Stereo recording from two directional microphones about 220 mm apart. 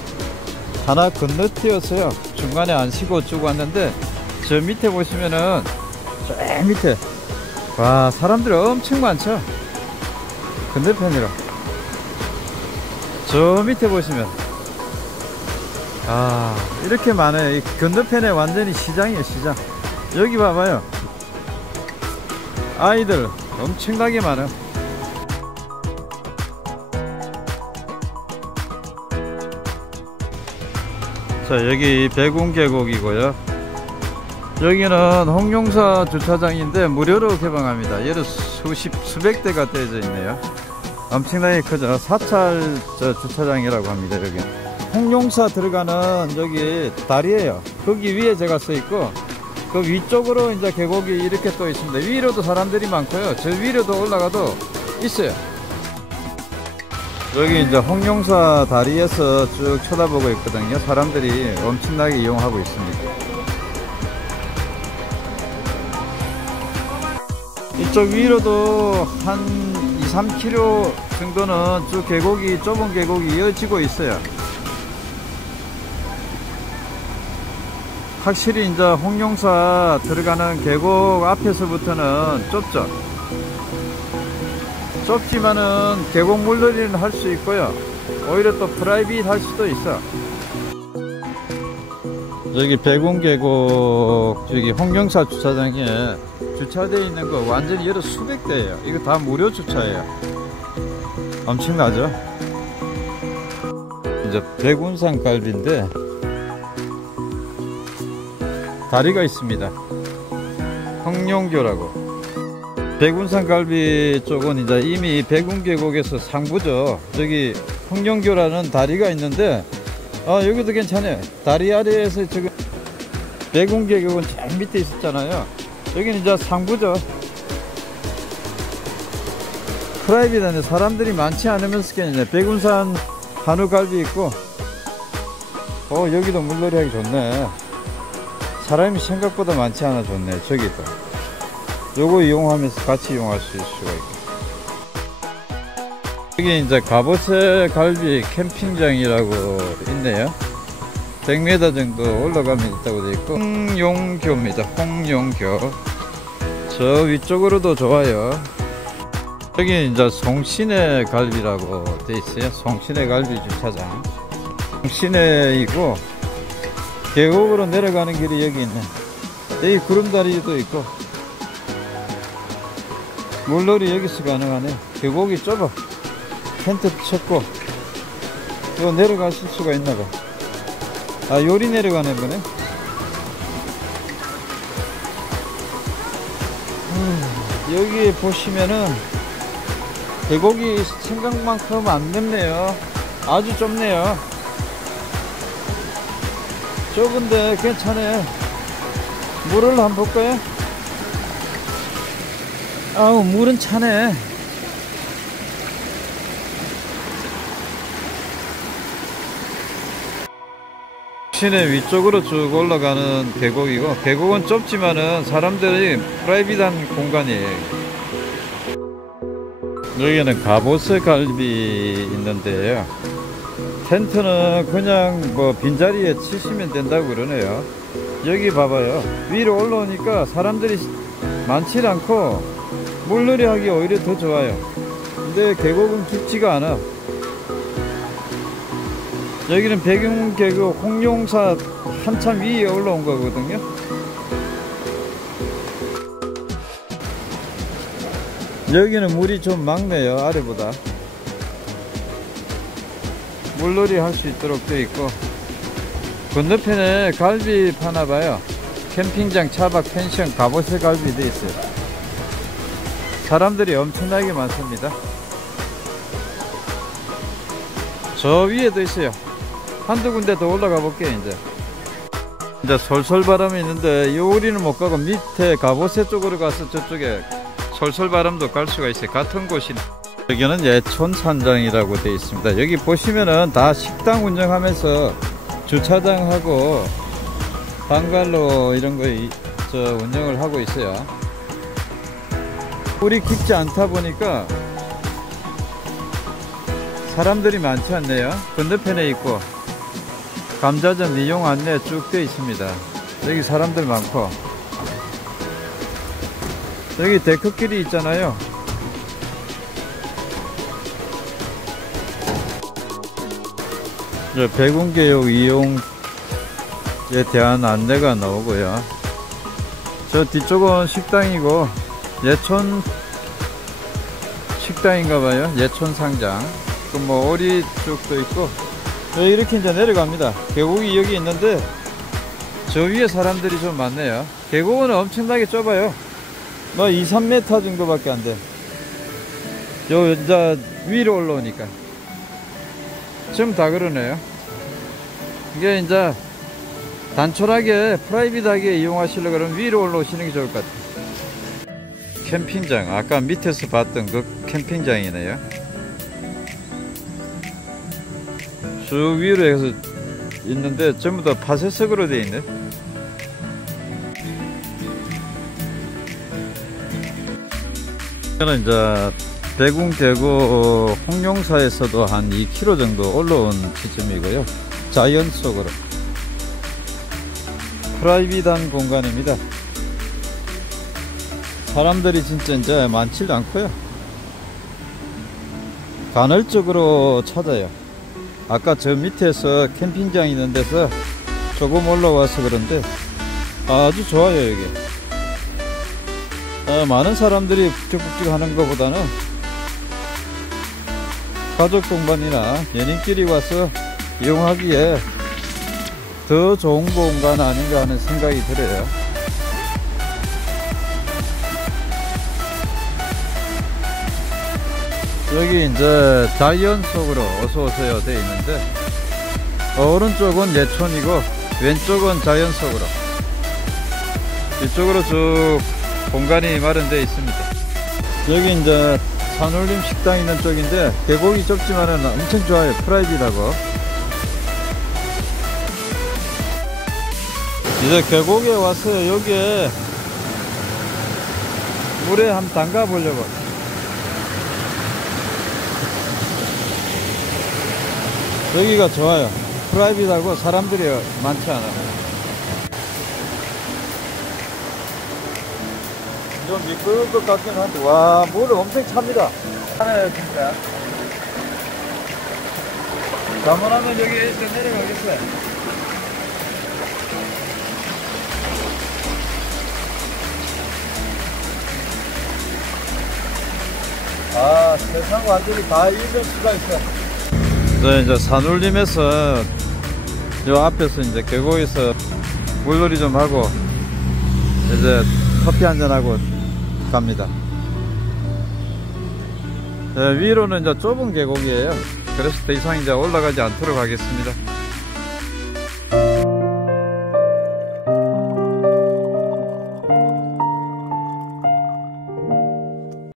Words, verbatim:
하나 건너뛰었어요. 중간에 안 쉬고 쭉 왔는데 저 밑에 보시면은 저 밑에 와 사람들 엄청 많죠. 건너편으로 저 밑에 보시면 아 이렇게 많아요. 이 건너편에 완전히 시장이에요. 시장. 여기 봐봐요. 아이들 엄청나게 많아요. 자 여기 백운계곡이고요. 여기는 홍룡사 주차장인데 무료로 개방합니다. 얘도 수십 수백 대가 떼져 있네요. 엄청나게 크죠. 사찰 주차장이라고 합니다. 여기 홍룡사 들어가는 여기 다리에요. 거기 위에 제가 서 있고 그 위쪽으로 이제 계곡이 이렇게 또 있습니다. 위로도 사람들이 많고요. 저 위로도 올라가도 있어요. 여기 이제 홍룡사 다리에서 쭉 쳐다보고 있거든요. 사람들이 엄청나게 이용하고 있습니다. 이쪽 위로도 한 이, 삼 킬로미터 정도는 쭉 계곡이, 좁은 계곡이 이어지고 있어요. 확실히 이제 홍룡사 들어가는 계곡 앞에서부터는 좁죠. 좁지만은 계곡 물놀이는 할 수 있고요. 오히려 또 프라이빗 할 수도 있어. 여기 백운계곡 여기 홍룡사 주차장에 주차되어 있는 거 완전히 여러 수백 대예요. 이거 다 무료 주차예요. 엄청나죠? 이제 백운산 갈비인데 다리가 있습니다. 홍룡교라고. 백운산 갈비 쪽은 이제 이미 백운계곡에서 상부죠. 저기 홍룡교라는 다리가 있는데 아 여기도 괜찮아요. 다리 아래에서 지금 백운계곡은 저 밑에 있었잖아요. 여기는 이제 상부죠. 프라이빗한데 사람들이 많지 않으면서 괜찮네. 백운산 한우갈비 있고 어 여기도 물놀이 하기 좋네. 사람이 생각보다 많지 않아 좋네. 저기도 요거 이용하면서 같이 이용할 수 있을 수가 있고. 여기 이제 갑오새 갈비 캠핑장이라고 있네요. 백 미터 정도 올라가면 있다고 되어 있고 홍룡교입니다. 홍룡교. 저 위쪽으로도 좋아요. 여기 이제 송신의 갈비라고 되어 있어요. 송신의 갈비 주차장. 송신의이고 계곡으로 내려가는 길이 여기 있네. 여기 구름다리도 있고 물놀이 여기서 가능하네. 계곡이 좁아. 텐트 쳤고 이거 내려가실 수가 있나봐. 아 요리 내려가네 보네. 음, 여기 보시면은 계곡이 생각만큼 안 넓네요. 아주 좁네요. 좁은데 괜찮아요. 물을 한번 볼까요? 아우 물은 차네. 시내 위쪽으로 쭉 올라가는 계곡이고 계곡은 좁지만은 사람들이 프라이빗한 공간이에요. 여기는 갑오새 갈비 있는데요. 텐트는 그냥 뭐 빈자리에 치시면 된다고 그러네요. 여기 봐봐요. 위로 올라오니까 사람들이 많지 않고 물놀이 하기 오히려 더 좋아요. 근데 계곡은 깊지가 않아. 여기는 백운계곡 홍룡사 한참 위에 올라온 거거든요. 여기는 물이 좀 맑네요. 아래보다. 물놀이 할 수 있도록 되어 있고 건너편에 갈비 파나봐요. 캠핑장 차박 펜션 갑오새 갈비 되어 있어요. 사람들이 엄청나게 많습니다. 저 위에도 있어요. 한두 군데 더 올라가 볼게요. 이제 이제 솔솔 바람이 있는데 이 우리는 못 가고 밑에 갑오새 쪽으로 가서 저쪽에 솔솔 바람도 갈 수가 있어요. 같은 곳이. 여기는 예촌산장이라고 되어 있습니다. 여기 보시면은 다 식당 운영하면서 주차장하고 방갈로 이런 거 저 운영을 하고 있어요. 물이 깊지 않다 보니까 사람들이 많지 않네요. 건너편에 있고 감자전 이용 안내 쭉 되어 있습니다. 여기 사람들 많고 여기 데크길이 있잖아요. 백운계역 이용에 대한 안내가 나오고요. 저 뒤쪽은 식당이고 예촌 식당인가봐요. 예촌상장. 그 뭐 오리 쪽도 있고 이렇게 이제 내려갑니다. 계곡이 여기 있는데 저 위에 사람들이 좀 많네요. 계곡은 엄청나게 좁아요. 뭐 이, 삼 미터 정도밖에 안 돼. 요 이제 위로 올라오니까 지금 다 그러네요. 이게 이제 단촐하게 프라이빗하게 이용하시려고 그러면 위로 올라오시는 게 좋을 것 같아요. 캠핑장, 아까 밑에서 봤던 그 캠핑장이네요. 쭉 위로 해서 있는데 전부 다 파쇄석으로 되어 있네. 저는 이제 대궁 계곡 홍룡사에서도 한 이 킬로미터 정도 올라온 지점이고요. 자연 속으로 프라이빗한 공간입니다. 사람들이 진짜 이제 많지도 않고요. 간헐적으로 찾아요. 아까 저 밑에서 캠핑장 있는 데서 조금 올라와서 그런데 아주 좋아요. 여기 아, 많은 사람들이 북적북적 하는 것보다는 가족 동반이나 연인끼리 와서 이용하기에 더 좋은 공간 아닌가 하는 생각이 들어요. 여기 이제 자연 속으로 어서오세요 되어 있는데 오른쪽은 예촌이고 왼쪽은 자연 속으로 이쪽으로 쭉 공간이 마련되어 있습니다. 여기 이제 산울림 식당 있는 쪽인데 계곡이 좁지만은 엄청 좋아요. 프라이빗하고. 이제 계곡에 와서 여기에 물에 한번 담가 보려고. 여기가 좋아요. 프라이빗하고 사람들이 많지 않아요. 좀 미끄러울 것 같긴 한데, 와, 물을 엄청 찹니다. 하나요, 진짜. 가문하면 여기 일단 내려가겠어요. 아, 세상 완전히 다 잃을 수가 있어. 네, 이제 산울림에서 요 앞에서 이제 계곡에서 물놀이 좀 하고 이제 커피 한잔 하고 갑니다. 네, 위로는 이제 좁은 계곡이에요. 그래서 더 이상 이제 올라가지 않도록 하겠습니다.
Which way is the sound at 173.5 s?
Centre (ahead or behind).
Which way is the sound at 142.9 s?
Centre (ahead or behind).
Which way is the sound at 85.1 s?
15° left (ahead or behind).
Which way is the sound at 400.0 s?
Centre (ahead or behind).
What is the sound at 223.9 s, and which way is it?
Speech, 10° left (ahead or behind).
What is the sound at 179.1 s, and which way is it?
Speech, 5° left (ahead or behind).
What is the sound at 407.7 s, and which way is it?
Speech, 15° left (ahead or behind).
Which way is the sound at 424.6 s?
Centre (ahead or behind).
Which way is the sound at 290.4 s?
20° left (ahead or behind).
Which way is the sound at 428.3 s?
20° left (ahead or behind).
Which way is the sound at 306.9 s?
15° left (ahead or behind).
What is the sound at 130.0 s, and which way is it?
A man's voice, 10° left (ahead or behind).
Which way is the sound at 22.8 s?
5° left (ahead or behind).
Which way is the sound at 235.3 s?
15° left (ahead or behind).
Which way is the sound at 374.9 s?
20° left (ahead or behind).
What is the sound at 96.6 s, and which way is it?
Speech, 20° left (ahead or behind).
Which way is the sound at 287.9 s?
30° left (ahead or behind).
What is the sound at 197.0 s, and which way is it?
Speech, 25° left (ahead or behind).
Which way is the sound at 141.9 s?
15° left (ahead or behind).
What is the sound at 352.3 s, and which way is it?
Speech, centre (ahead or behind).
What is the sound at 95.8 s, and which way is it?
Music, 25° left (ahead or behind).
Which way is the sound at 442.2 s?
10° left (ahead or behind).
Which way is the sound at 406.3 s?
15° left (ahead or behind).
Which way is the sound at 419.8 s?
15° right (ahead or behind).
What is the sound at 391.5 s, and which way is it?
Speech, 25° left (ahead or behind).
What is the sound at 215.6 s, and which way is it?
Speech, centre (ahead or behind).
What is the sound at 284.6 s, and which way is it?
Speech, 15° left (ahead or behind).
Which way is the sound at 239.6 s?
5° left (ahead or behind).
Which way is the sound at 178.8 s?
15° left (ahead or behind).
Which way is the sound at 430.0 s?
15° left (ahead or behind).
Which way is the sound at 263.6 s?
10° left (ahead or behind).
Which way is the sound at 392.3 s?
Centre (ahead or behind).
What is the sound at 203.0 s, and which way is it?
Speech, 30° right (ahead or behind).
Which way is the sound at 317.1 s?
10° left (ahead or behind).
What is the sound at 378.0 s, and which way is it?
Speech, 10° left (ahead or behind).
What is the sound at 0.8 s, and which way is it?
Speech, 15° left (ahead or behind).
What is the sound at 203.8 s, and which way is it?
Speech, 10° right (ahead or behind).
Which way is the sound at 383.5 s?
20° left (ahead or behind).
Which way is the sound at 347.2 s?
5° right (ahead or behind).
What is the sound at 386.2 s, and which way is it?
Speech, 20° left (ahead or behind).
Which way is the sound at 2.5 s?
5° left (ahead or behind).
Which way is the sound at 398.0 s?
Centre (ahead or behind).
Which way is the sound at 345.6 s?
Centre (ahead or behind).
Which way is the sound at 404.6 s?
15° left (ahead or behind).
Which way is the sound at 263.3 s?
5° left (ahead or behind).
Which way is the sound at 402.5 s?
Centre (ahead or behind).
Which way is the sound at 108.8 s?
10° left (ahead or behind).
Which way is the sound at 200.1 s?
25° left (ahead or behind).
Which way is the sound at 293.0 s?
15° left (ahead or behind).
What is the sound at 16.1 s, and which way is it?
Speech, 5° left (ahead or behind).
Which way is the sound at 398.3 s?
20° left (ahead or behind).